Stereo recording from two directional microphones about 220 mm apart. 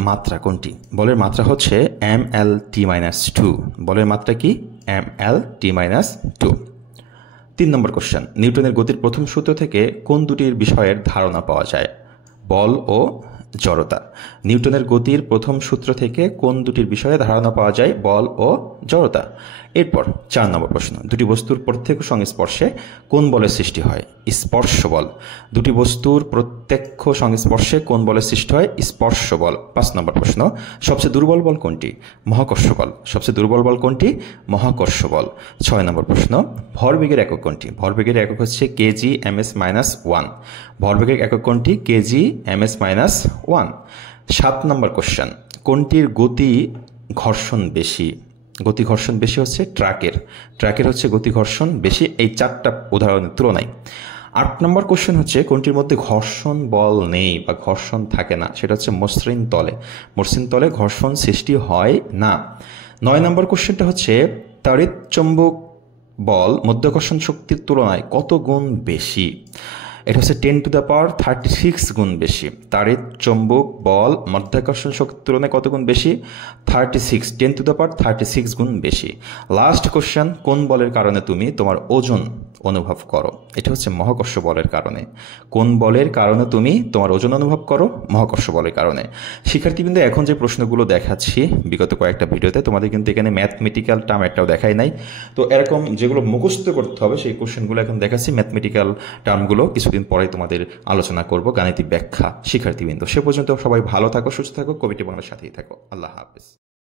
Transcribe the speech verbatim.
মাত্রা কোনটি? বলের মাত্রা হচ্ছে এম এল টি মাইনাস টু। বলের মাত্রা কি? এম এল টি মাইনাস টু। তিন নম্বর কোশ্চেন, নিউটনের গতির প্রথম সূত্র থেকে কোন দুটির বিষয়ের ধারণা পাওয়া যায়? বল ও জড়তা। নিউটনের গতির প্রথম সূত্র থেকে কোন দুটির বিষয়ে ধারণা পাওয়া যায়? বল ও জড়তা। এরপর চার নম্বর প্রশ্ন, দুটি বস্তুর প্রত্যক্ষ সংস্পর্শে কোন বলের সৃষ্টি হয়? স্পর্শ বল। দুটি বস্তুর প্রত্যক্ষ সংস্পর্শে কোন বলের সৃষ্টি হয়? স্পর্শ বল। পাঁচ নম্বর প্রশ্ন, সবচেয়ে দুর্বল বল কোনটি? মহাকর্ষ বল। সবচেয়ে দুর্বল বল কোনটি? মহাকর্ষ বল। ছয় নম্বর প্রশ্ন, ভরবেগের একক কোনটি? ভরবেগের একক হচ্ছে KG M S minus one. ভরবেগের একক কোনটি? KG M S minus one. সাত নম্বর কোশ্চেন, কোনটির গতি ঘর্ষণ বেশি? গতি ঘর্ষণ বেশি হচ্ছে ট্রাকের। ট্রাকের হচ্ছে গতি ঘর্ষণ বেশি এই চারটা উদাহরণের তুলনায়। আট নম্বর কোশ্চেন হচ্ছে, কোনটির মধ্যে ঘর্ষণ বল নেই বা ঘর্ষণ থাকে না? সেটা হচ্ছে মসৃণ তলে। মসৃণ তলে ঘর্ষণ সৃষ্টি হয় না। নয় নম্বর কোশ্চেনটা হচ্ছে, তড়িৎ চৌম্বক বল মধ্যাকর্ষণ শক্তির তুলনায় কত গুণ বেশি? এটা হচ্ছে ten to the power thirty six গুণ বেশি। তড়িৎ চৌম্বক বল মাধ্যাকর্ষণ শক্তির তুলনায় কত গুণ বেশি? Thirty six ten to the power thirty six গুণ বেশি। লাস্ট কোশ্চেন, কোন বলের কারণে তুমি তোমার ওজন অনুভব করো? এটা হচ্ছে মহাকর্ষ বলের কারণে। কোন বলের কারণে তুমি তোমার ওজন অনুভব করো? মহাকর্ষ বলের কারণে। শিক্ষার্থীবৃন্দ, এখন যে প্রশ্নগুলো দেখাচ্ছি বিগত কয়েকটা ভিডিওতে, তোমাদের কিন্তু এখানে ম্যাথমেটিক্যাল টার্ম একটাও দেখাই নাই। তো এরকম যেগুলো মুখস্থ করতে হবে সেই কোশ্চেনগুলো এখন দেখাচ্ছি। ম্যাথমেটিক্যাল টার্মগুলো কিছুদিন পরে তোমাদের আলোচনা করব, গাণিতিক ব্যাখ্যা। শিক্ষার্থীবৃন্দ, সে পর্যন্ত সবাই ভালো থাকো, সুস্থ থাকো, কবিটি বাংলার সাথেই থাকো। আল্লাহ হাফেজ।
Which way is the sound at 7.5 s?
40° right (ahead or behind).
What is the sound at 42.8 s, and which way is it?
A man's voice, 45° right (ahead or behind).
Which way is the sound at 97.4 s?
40° right (ahead or behind).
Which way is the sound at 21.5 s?
45° right (ahead or behind).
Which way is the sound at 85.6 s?
45° right (ahead or behind).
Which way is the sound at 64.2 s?
45° right (ahead or behind).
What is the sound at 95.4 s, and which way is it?
Speech, 30° right (ahead or behind).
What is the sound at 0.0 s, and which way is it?
Speech, 45° right (ahead or behind).